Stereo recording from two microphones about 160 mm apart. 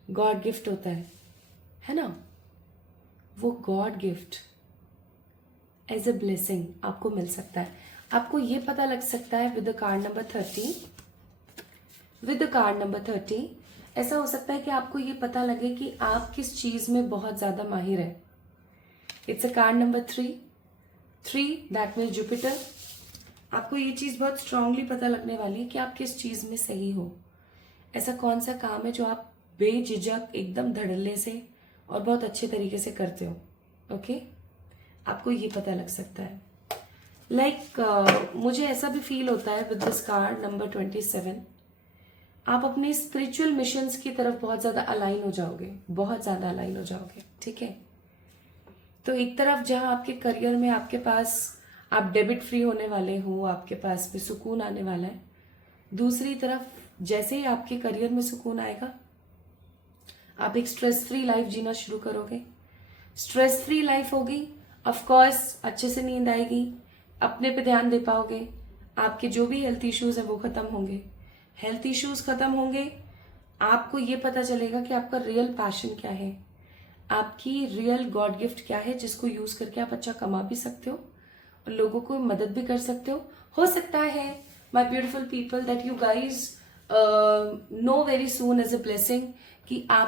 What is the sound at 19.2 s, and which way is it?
A woman's voice, 40° right (ahead or behind).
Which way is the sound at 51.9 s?
30° right (ahead or behind).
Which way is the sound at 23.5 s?
50° right (ahead or behind).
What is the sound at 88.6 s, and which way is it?
A woman's voice, 65° right (ahead or behind).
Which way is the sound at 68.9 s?
55° right (ahead or behind).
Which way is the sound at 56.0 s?
60° right (ahead or behind).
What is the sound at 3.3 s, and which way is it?
A woman's voice, 45° right (ahead or behind).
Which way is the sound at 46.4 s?
40° right (ahead or behind).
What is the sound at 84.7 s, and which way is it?
Speech, 25° right (ahead or behind).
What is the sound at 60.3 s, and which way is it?
A woman's voice, 40° right (ahead or behind).